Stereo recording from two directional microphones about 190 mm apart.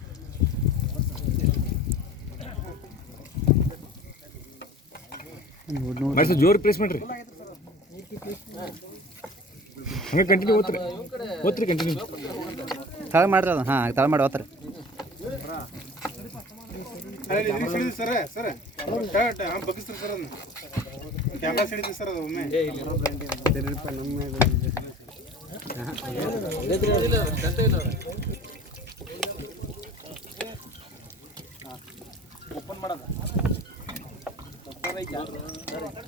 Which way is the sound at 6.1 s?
50° left (ahead or behind).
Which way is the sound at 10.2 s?
50° left (ahead or behind).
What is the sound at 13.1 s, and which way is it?
Speech, 10° right (ahead or behind).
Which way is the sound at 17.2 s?
45° left (ahead or behind).